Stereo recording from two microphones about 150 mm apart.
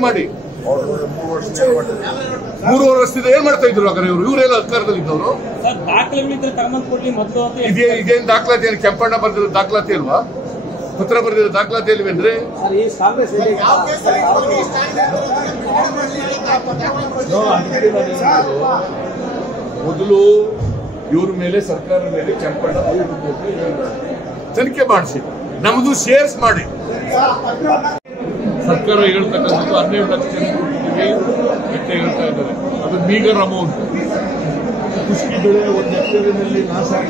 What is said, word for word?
ಮಾಡಿ ಮೂರುವರೆ ವರ್ಷದಿಂದ ಏನ್ ಮಾಡ್ತಾ ಇದ್ರು ಹಾಗಾದ್ರೆ ಇವರು ಇವರೆಲ್ಲ ಅಧಿಕಾರದಲ್ಲಿ ಇದ್ದವರು ಇದೇ ಇದೇನು ದಾಖಲಾತಿ ಏನು ಕೆಂಪಣ್ಣ ಬರ್ದಿರೋ ದಾಖಲಾತಿ ಅಲ್ವಾ ಪತ್ರ ಬರ್ದಿರೋ ದಾಖಲಾತಿ ಇಲ್ವೇನ್ರಿ ಮೊದಲು ಇವ್ರ ಮೇಲೆ ಸರ್ಕಾರದ ಮೇಲೆ ಕೆಂಪಣ್ಣ ತನಿಖೆ ಮಾಡಿಸಿ ನಮ್ದು ಶೇರ್ಸ್ ಮಾಡಿ ಸರ್ಕಾರ ಹೇಳ್ತಕ್ಕಂಥದ್ದು ಹನ್ನೆರಡು ಲಕ್ಷ ಜನರಿಗೆ ಅಂತ ಹೇಳ್ತಾ ಇದ್ದಾರೆ ಅದು ಮೀಗರ್ ಅಮೌಂಟ್ ಕೃಷಿ ಬೆಳೆ ಒಂದು ಎಕರೆನಲ್ಲಿ ನಾಶ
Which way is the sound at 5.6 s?
70° left (ahead or behind).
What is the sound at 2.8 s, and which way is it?
A man's voice, centre (ahead or behind).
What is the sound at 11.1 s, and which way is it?
A man's voice, centre (ahead or behind).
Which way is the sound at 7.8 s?
Centre (ahead or behind).